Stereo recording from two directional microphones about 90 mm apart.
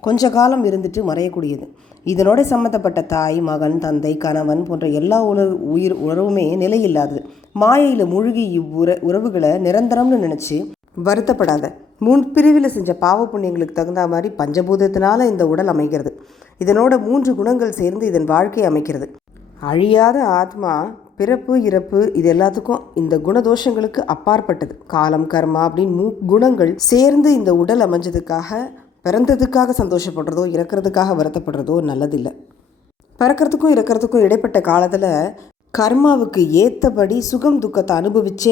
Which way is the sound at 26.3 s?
45° left (ahead or behind).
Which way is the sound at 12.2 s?
20° left (ahead or behind).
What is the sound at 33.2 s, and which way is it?
A woman's voice, 35° left (ahead or behind).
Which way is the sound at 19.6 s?
65° left (ahead or behind).